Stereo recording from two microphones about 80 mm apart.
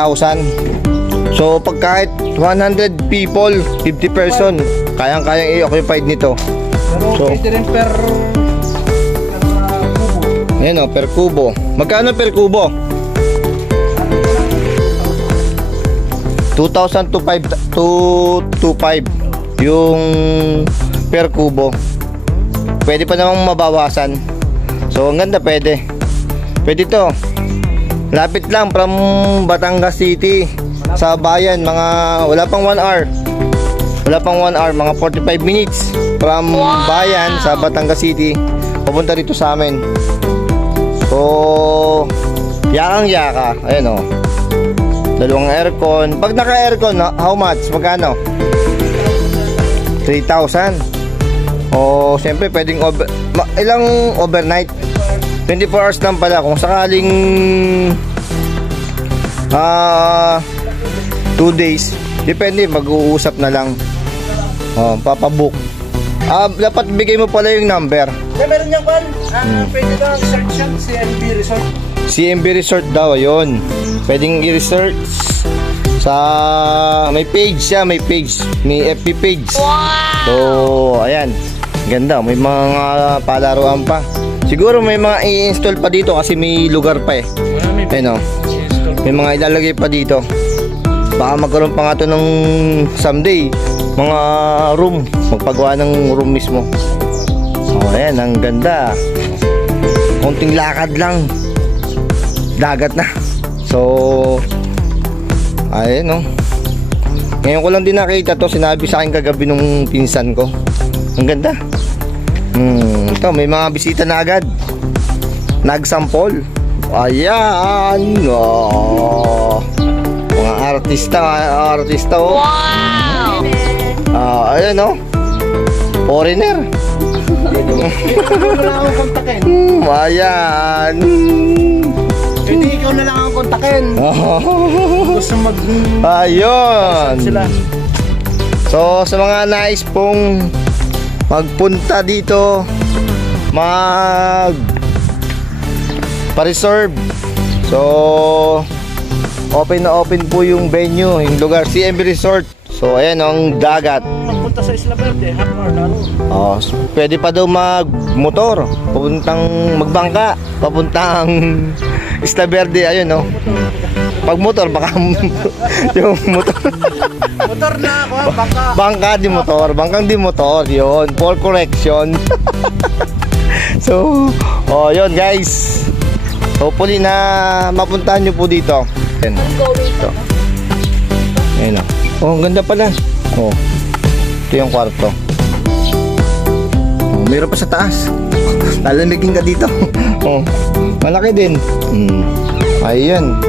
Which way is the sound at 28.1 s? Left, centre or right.
Centre.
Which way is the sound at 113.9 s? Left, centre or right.
Right.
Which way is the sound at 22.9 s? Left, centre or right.
Centre.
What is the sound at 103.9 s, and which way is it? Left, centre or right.
Music, centre.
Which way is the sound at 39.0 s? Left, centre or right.
Right.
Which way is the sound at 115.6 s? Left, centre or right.
Right.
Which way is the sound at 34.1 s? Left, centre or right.
Centre.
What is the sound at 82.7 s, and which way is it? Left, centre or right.
Speech, right.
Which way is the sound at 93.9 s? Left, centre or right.
Centre.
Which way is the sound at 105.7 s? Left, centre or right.
Right.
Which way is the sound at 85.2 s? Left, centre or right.
Right.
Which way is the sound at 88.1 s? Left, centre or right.
Centre.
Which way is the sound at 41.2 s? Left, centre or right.
Right.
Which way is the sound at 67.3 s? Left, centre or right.
Right.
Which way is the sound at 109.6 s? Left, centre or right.
Right.